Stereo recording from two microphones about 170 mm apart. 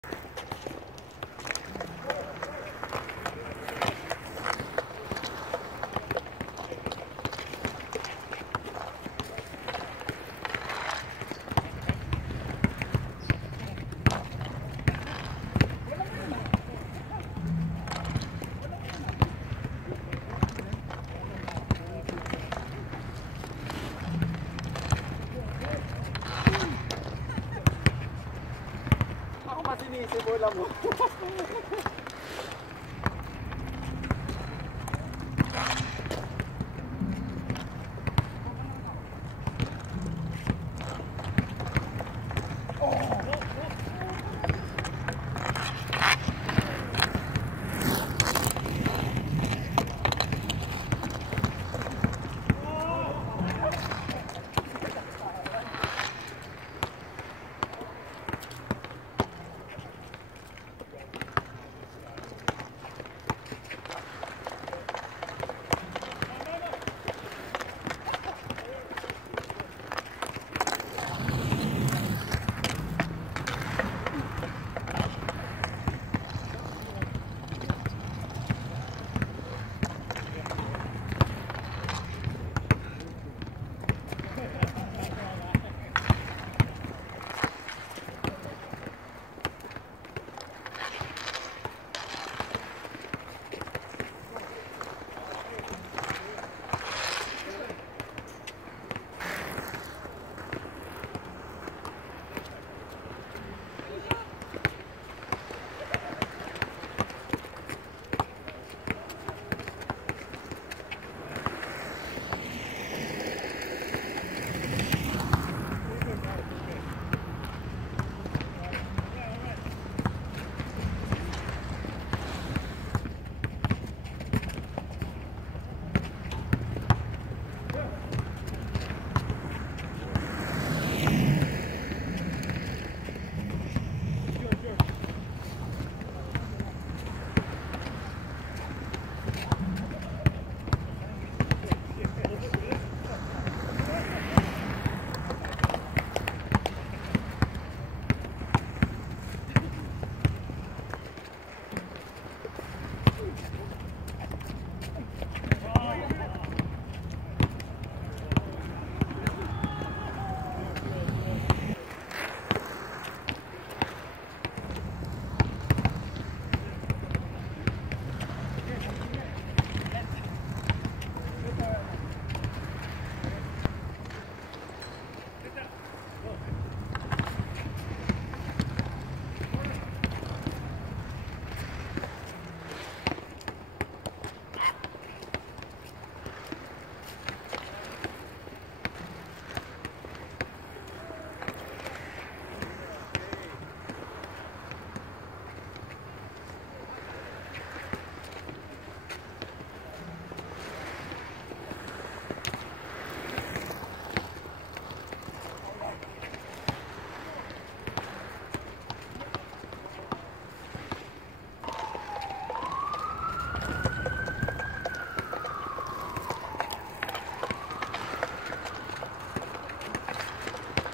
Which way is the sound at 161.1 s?
30° right (ahead or behind).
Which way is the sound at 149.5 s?
65° left (ahead or behind).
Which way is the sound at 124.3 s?
55° left (ahead or behind).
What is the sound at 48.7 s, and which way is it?
Run, 40° right (ahead or behind).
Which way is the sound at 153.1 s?
40° left (ahead or behind).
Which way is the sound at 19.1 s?
65° left (ahead or behind).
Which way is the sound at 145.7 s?
50° left (ahead or behind).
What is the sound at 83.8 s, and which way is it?
Run, 55° left (ahead or behind).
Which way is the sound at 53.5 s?
65° left (ahead or behind).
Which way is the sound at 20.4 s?
40° left (ahead or behind).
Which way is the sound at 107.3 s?
60° left (ahead or behind).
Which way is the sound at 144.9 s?
10° left (ahead or behind).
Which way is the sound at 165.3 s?
60° left (ahead or behind).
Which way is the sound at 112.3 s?
35° right (ahead or behind).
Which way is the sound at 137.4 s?
60° left (ahead or behind).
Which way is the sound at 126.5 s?
65° left (ahead or behind).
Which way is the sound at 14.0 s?
65° left (ahead or behind).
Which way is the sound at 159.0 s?
40° left (ahead or behind).